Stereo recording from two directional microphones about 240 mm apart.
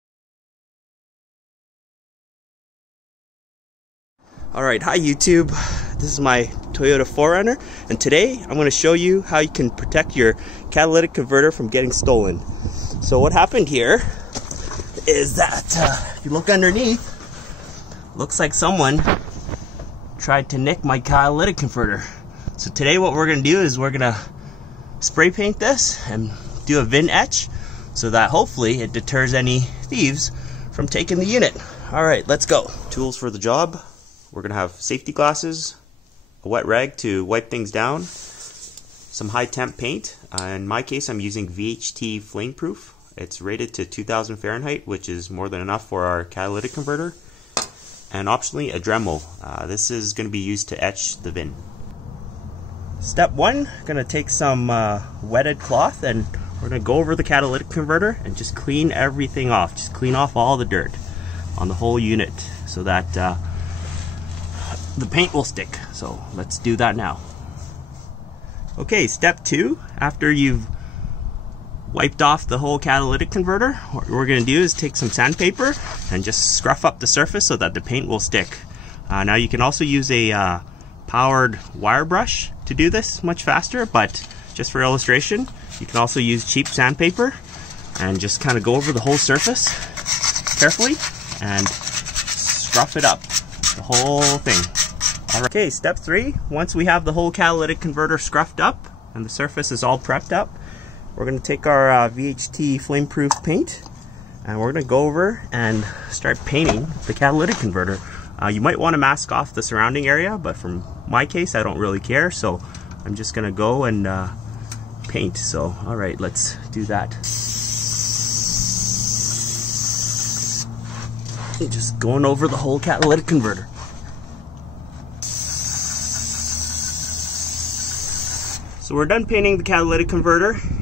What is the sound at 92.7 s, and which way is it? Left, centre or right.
Speech, centre.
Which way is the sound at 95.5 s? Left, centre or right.
Centre.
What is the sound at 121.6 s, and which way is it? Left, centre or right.
Speech, centre.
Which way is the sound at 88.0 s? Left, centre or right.
Centre.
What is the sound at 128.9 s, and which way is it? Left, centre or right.
Speech, centre.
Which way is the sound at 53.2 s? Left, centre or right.
Centre.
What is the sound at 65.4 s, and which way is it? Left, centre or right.
Speech, centre.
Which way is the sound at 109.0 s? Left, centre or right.
Centre.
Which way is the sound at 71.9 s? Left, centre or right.
Centre.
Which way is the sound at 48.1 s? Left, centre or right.
Centre.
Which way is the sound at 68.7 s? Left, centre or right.
Centre.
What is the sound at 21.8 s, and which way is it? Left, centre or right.
Speech, centre.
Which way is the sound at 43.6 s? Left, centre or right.
Centre.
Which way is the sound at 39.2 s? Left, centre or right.
Centre.